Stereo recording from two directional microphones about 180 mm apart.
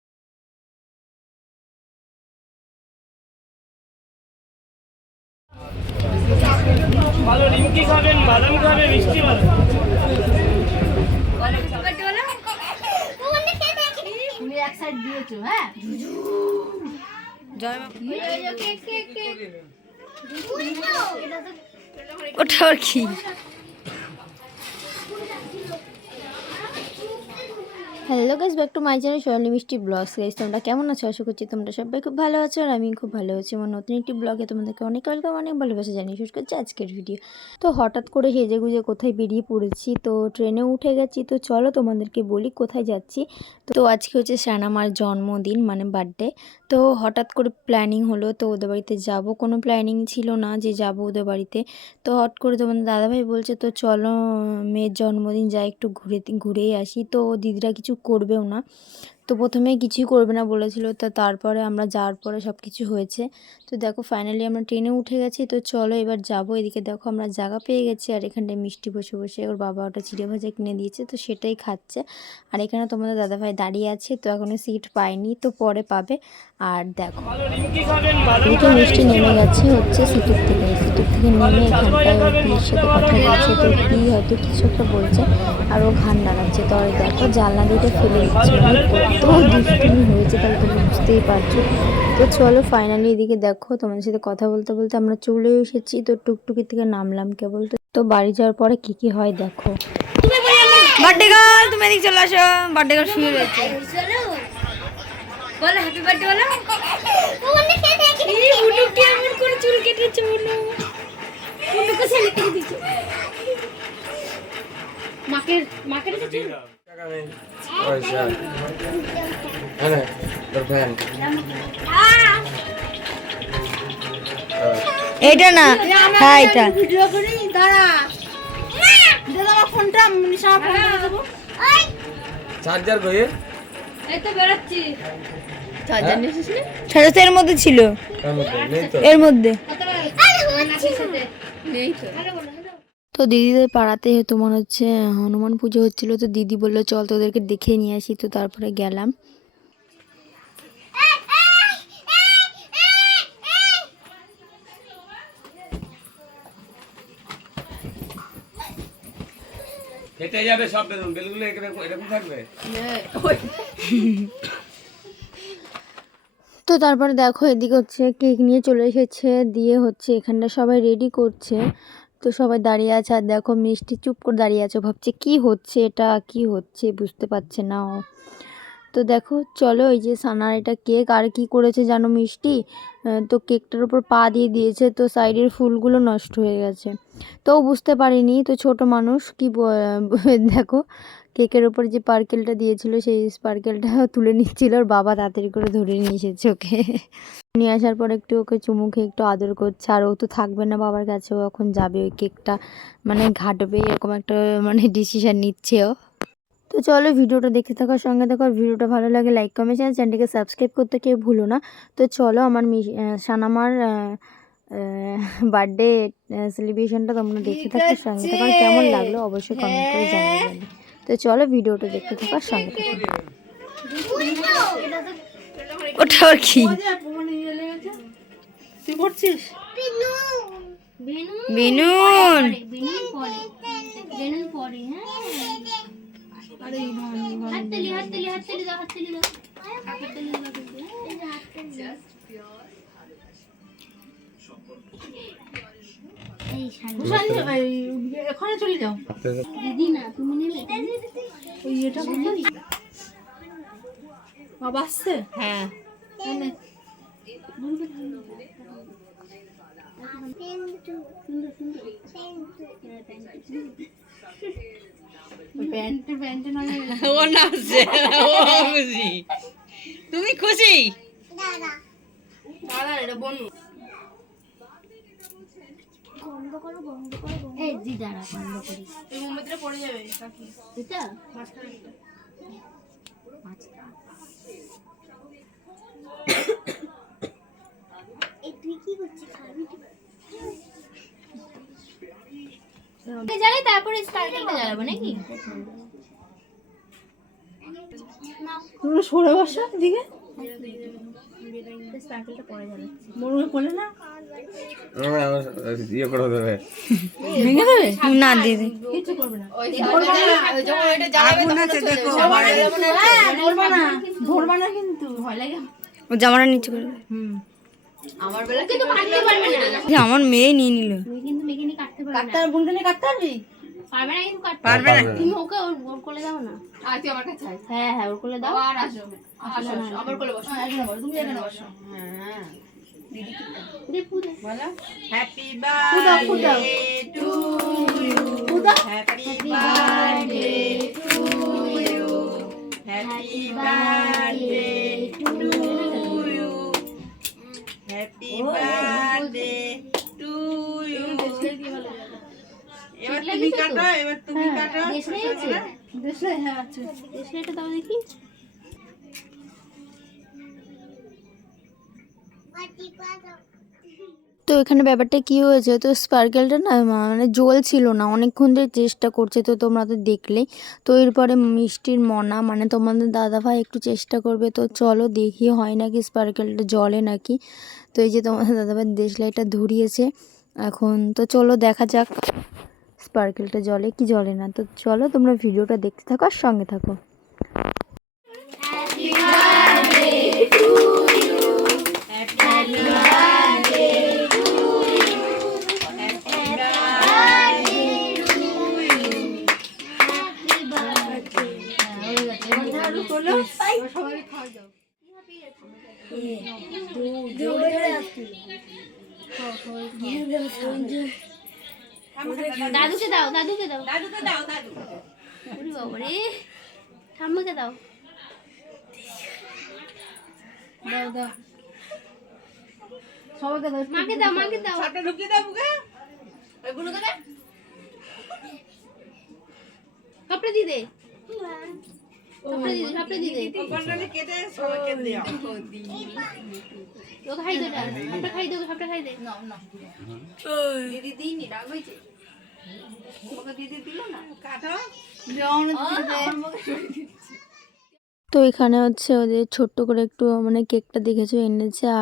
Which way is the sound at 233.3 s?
10° right (ahead or behind).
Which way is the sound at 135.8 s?
85° right.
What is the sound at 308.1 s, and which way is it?
A woman's voice, 5° left (ahead or behind).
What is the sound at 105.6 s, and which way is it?
A woman's voice, 15° right (ahead or behind).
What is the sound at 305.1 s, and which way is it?
Speech, 35° right (ahead or behind).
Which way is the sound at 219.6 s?
40° left (ahead or behind).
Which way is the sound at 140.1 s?
Centre (ahead or behind).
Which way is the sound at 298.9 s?
35° left (ahead or behind).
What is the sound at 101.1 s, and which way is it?
A woman's voice, centre (ahead or behind).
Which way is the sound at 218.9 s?
20° left (ahead or behind).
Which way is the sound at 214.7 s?
10° left (ahead or behind).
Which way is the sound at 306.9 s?
5° left (ahead or behind).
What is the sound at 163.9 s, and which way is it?
Speech, centre (ahead or behind).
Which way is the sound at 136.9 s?
Centre (ahead or behind).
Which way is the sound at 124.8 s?
Centre (ahead or behind).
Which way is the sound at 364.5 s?
30° left (ahead or behind).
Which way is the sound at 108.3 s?
25° right (ahead or behind).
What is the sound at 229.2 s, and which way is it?
Speech, 10° left (ahead or behind).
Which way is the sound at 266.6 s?
50° right (ahead or behind).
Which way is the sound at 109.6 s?
50° right (ahead or behind).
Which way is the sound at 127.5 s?
55° left (ahead or behind).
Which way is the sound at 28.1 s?
30° left (ahead or behind).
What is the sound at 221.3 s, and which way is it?
Speech, 15° left (ahead or behind).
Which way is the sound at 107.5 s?
30° right (ahead or behind).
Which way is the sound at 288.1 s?
40° right (ahead or behind).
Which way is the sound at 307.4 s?
25° left (ahead or behind).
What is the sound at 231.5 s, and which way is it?
A child's voice, 5° right (ahead or behind).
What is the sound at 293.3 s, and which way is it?
A woman's voice, centre (ahead or behind).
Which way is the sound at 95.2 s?
25° left (ahead or behind).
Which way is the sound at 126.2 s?
Centre (ahead or behind).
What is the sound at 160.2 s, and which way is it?
A man's voice, 70° right (ahead or behind).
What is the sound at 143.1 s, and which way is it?
Speech, 30° left (ahead or behind).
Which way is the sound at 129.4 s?
40° left (ahead or behind).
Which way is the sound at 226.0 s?
Centre (ahead or behind).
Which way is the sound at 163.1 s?
20° left (ahead or behind).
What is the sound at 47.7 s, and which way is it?
A woman's voice, 40° left (ahead or behind).